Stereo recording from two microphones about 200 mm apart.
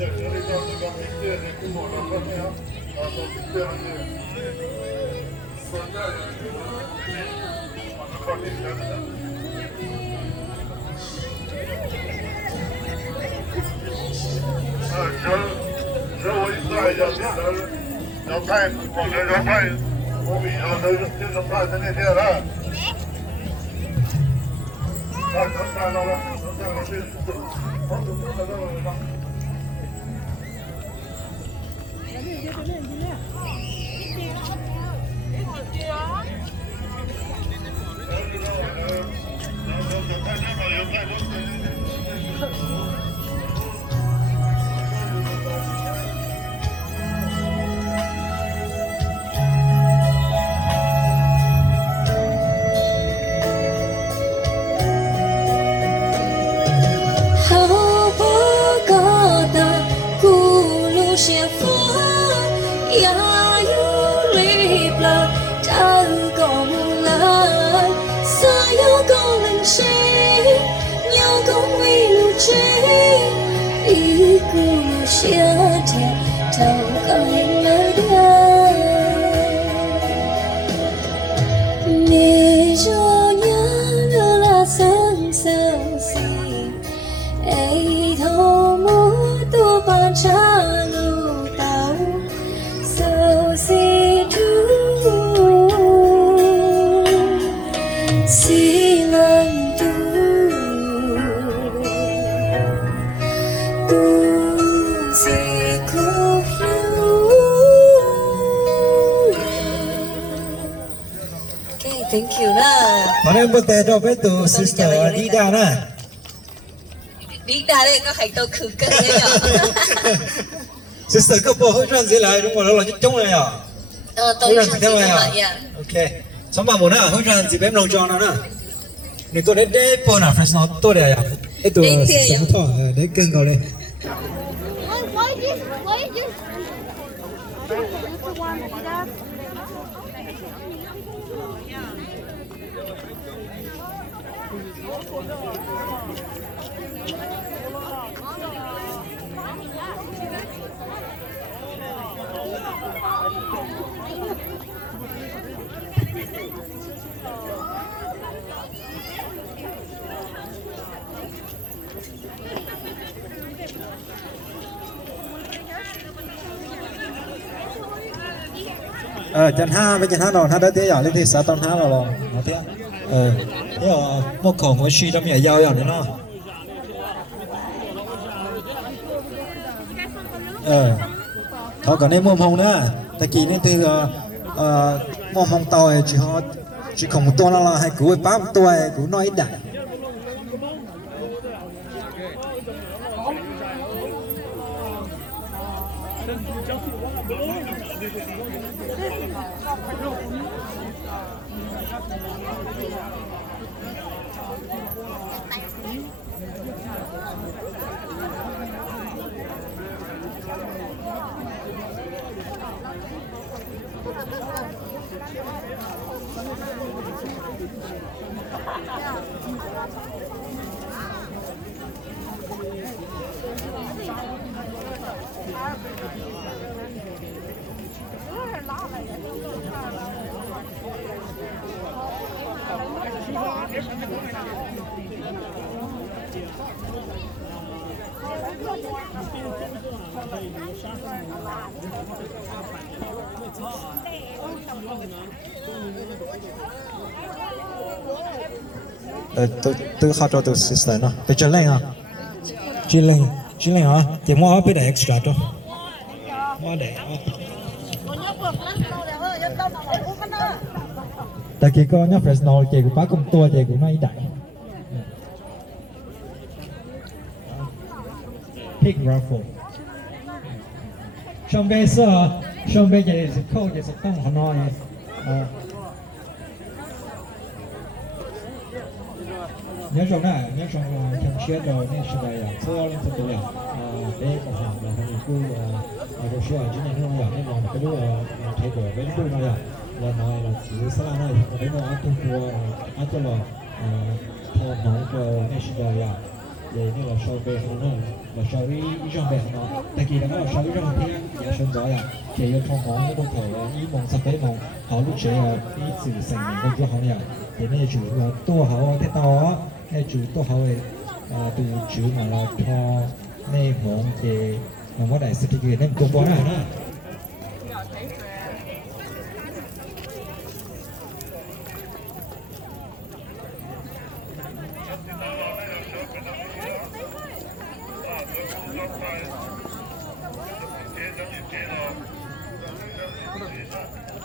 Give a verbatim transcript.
要派我们要派我们要都就是派的那天了，啊，能看到了，能看到这，好，能看到了吗？Thank you lah. Mana betul tu betul sister Dida lah. Dida ni có hay tao khử cân đấy à. Sister có bộ hỗ trợ gì lại đúng không? Nó là nhất trung này à. Ờ, tôi hỗ trợ gì vậy à? Ok. Xong mà muốn à hỗ trợ gì bém lòng cho nó nè. Nếu tôi đến đây po nào fresh nó tôi đây à. Cái tôi sống thọ đấy cưng cầu đây. Ờ, chân ha với chân ha nọ ha đấy thế giờ lên thì sao tao ha rồi nó thế ờ thế ở một khẩu một suy trong nhà giàu rồi nó เออเขาก็ในมุมมองนะตะกี้นี่คือเอ่อมุมมองต่อยจีเขาจีของตัวเราเราให้กูไปปั๊มตัวกูน้อยได้呃，都都好多都是谁呢？都这类啊，这类这类啊，这我别的 extra 多，我的啊。แต่กี่ก็เนี่ยเฟรชโนเจกูป้ากุมตัวเจกูไม่ได้พิกราฟช่องเบสอ่ะช่องเบสจะจะเข้าจะจะตั้งหัวน้อยอ่าเนี่ยช่องน่ะเนี่ยช่องทางเชียร์เราเนี่ยสบายอ่ะตัวเราตัวอ่ะอ่าเบสของเราเราเป็นผู้อ่าเราช่วยจีนนี่เราเนี่ยมองไปดูอ่าไทยแบบเป็นผู้เราอ่ะเราน้อยเราถือสลาหน่อยเรามองอันตัวอันตัวเราอ่าทอน้องเราเนี่ยสบายอ่ะเลยนี่เราชอบเบสของเราเราชอบวิจารณ์เบสของเราแต่กี่แล้วเราชอบวิจารณ์ที่ยังชนใจอ่ะเกี่ยวกับทองน้องบนเขาอีมองสับเบสมองเขาลูกเชียร์ที่สื่อสิ่งก็ตัวเขาเนี่ยเดี๋ยวนี่จุดเราตัวเขาที่ต่อให้จุดตัวเขาเลยดูจุดมาเราทอในมองเกี่ยวกับได้สติกิจในตัวบอลนะ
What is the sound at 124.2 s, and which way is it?
A man's voice, 20° right (ahead or behind).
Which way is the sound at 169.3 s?
10° left (ahead or behind).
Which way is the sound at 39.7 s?
55° right (ahead or behind).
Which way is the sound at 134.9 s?
30° right (ahead or behind).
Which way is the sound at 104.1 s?
10° right (ahead or behind).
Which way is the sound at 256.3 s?
35° left (ahead or behind).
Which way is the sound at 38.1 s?
60° right (ahead or behind).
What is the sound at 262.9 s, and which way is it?
A man's voice, 25° left (ahead or behind).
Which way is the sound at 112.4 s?
10° left (ahead or behind).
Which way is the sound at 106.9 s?
20° right (ahead or behind).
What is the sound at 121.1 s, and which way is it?
A man's voice, 15° right (ahead or behind).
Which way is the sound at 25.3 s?
10° left (ahead or behind).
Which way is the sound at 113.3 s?
15° left (ahead or behind).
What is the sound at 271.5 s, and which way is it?
A man's voice, 50° left (ahead or behind).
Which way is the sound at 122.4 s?
5° left (ahead or behind).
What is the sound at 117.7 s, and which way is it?
Speech, 20° right (ahead or behind).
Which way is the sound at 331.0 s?
60° right (ahead or behind).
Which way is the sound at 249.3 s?
15° left (ahead or behind).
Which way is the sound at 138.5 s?
Centre (ahead or behind).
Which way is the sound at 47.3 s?
5° right (ahead or behind).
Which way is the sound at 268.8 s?
45° left (ahead or behind).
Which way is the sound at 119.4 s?
25° right (ahead or behind).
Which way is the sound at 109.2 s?
25° right (ahead or behind).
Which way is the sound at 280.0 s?
50° left (ahead or behind).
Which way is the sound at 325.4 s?
55° right (ahead or behind).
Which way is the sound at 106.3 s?
5° left (ahead or behind).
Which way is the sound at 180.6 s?
25° left (ahead or behind).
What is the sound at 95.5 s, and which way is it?
Music, 5° right (ahead or behind).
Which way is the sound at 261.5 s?
15° left (ahead or behind).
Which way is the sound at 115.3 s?
Centre (ahead or behind).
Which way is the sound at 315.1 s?
50° left (ahead or behind).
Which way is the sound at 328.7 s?
55° right (ahead or behind).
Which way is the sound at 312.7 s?
45° left (ahead or behind).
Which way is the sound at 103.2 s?
5° left (ahead or behind).